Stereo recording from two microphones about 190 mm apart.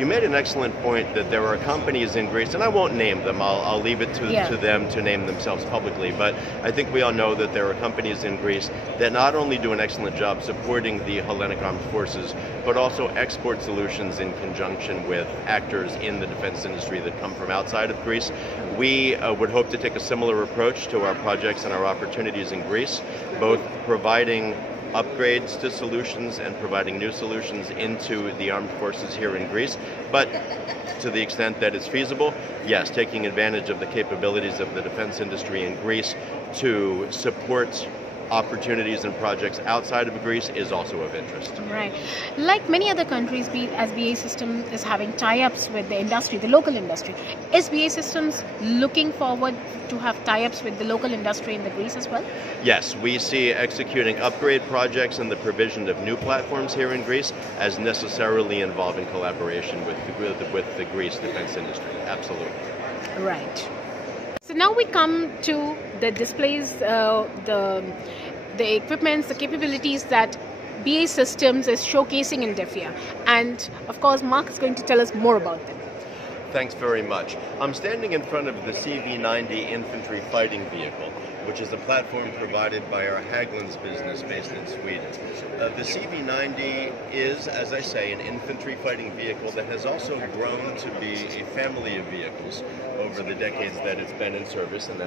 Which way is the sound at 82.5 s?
65° right (ahead or behind).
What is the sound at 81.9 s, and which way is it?
Speech, 50° right (ahead or behind).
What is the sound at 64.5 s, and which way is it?
Speech, 5° left (ahead or behind).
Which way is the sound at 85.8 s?
65° right (ahead or behind).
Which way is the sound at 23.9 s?
5° right (ahead or behind).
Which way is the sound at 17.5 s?
5° right (ahead or behind).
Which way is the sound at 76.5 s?
Centre (ahead or behind).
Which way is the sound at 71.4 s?
5° right (ahead or behind).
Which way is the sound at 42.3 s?
Centre (ahead or behind).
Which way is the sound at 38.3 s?
5° right (ahead or behind).